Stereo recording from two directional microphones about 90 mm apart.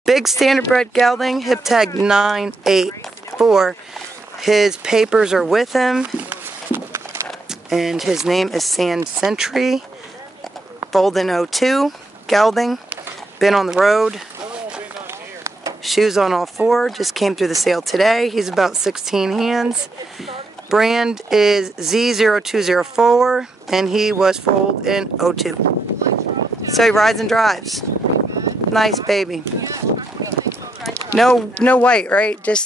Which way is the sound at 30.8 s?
5° left (ahead or behind).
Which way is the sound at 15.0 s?
30° right (ahead or behind).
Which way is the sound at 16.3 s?
Centre (ahead or behind).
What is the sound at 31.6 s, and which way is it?
Speech, 15° left (ahead or behind).